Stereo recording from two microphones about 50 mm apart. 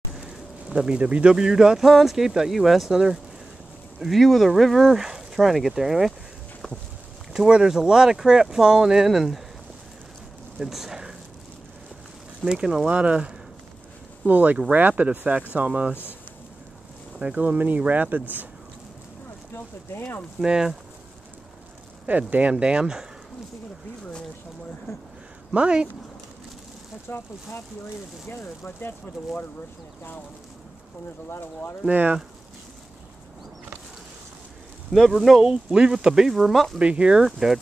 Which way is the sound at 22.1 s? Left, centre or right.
Right.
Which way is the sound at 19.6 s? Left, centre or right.
Left.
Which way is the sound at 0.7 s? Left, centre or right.
Right.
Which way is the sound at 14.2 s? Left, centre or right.
Right.